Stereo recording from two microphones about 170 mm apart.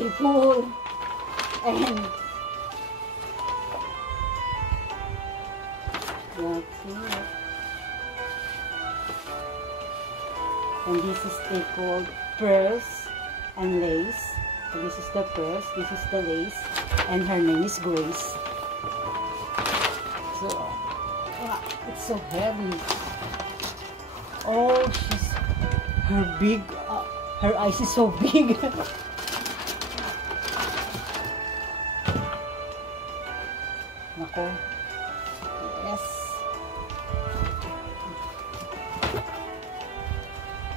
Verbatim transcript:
pool, and that's it. And this is they called pearls and lace. So this is the pearls, this is the lace, and her name is Grace. So wow, it's so heavy. Oh, she's her big. Uh, her eyes is so big. Nako. Yes.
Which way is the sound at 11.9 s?
35° right (ahead or behind).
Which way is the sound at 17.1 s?
35° right (ahead or behind).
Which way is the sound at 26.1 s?
40° right (ahead or behind).